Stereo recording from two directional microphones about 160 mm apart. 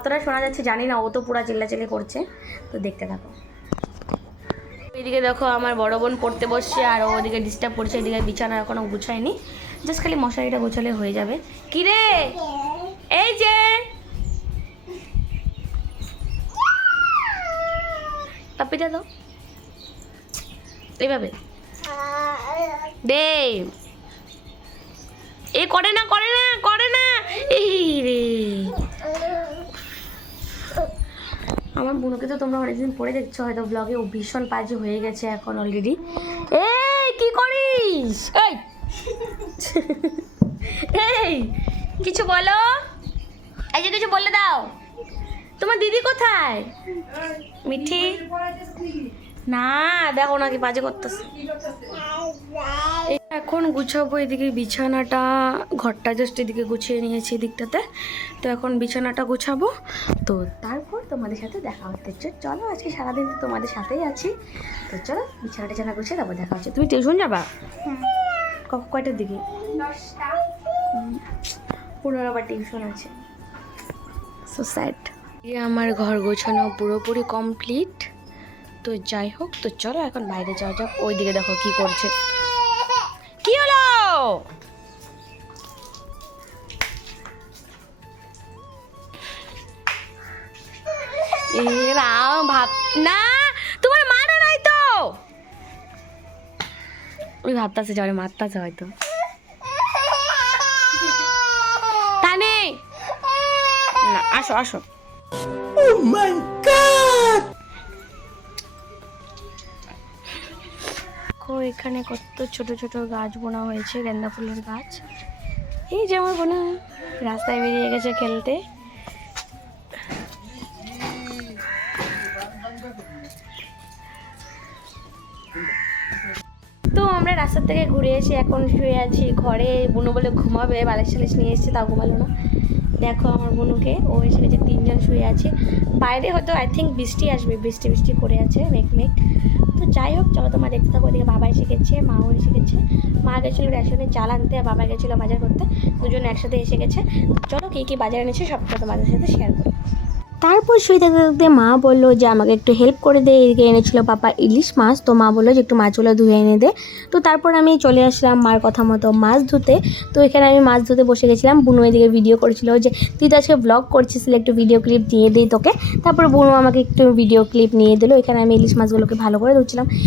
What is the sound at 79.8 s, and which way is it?
Speech, 15° left (ahead or behind).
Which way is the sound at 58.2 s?
Centre (ahead or behind).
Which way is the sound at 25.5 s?
Centre (ahead or behind).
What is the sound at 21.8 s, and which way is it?
Child singing, 5° left (ahead or behind).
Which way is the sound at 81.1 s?
10° left (ahead or behind).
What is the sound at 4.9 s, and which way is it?
Speech, 5° right (ahead or behind).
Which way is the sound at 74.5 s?
15° right (ahead or behind).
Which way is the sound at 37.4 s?
Centre (ahead or behind).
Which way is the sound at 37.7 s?
20° right (ahead or behind).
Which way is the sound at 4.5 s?
10° right (ahead or behind).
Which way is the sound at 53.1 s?
Centre (ahead or behind).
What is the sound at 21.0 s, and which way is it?
A woman's voice, centre (ahead or behind).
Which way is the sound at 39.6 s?
15° right (ahead or behind).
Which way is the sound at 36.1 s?
20° left (ahead or behind).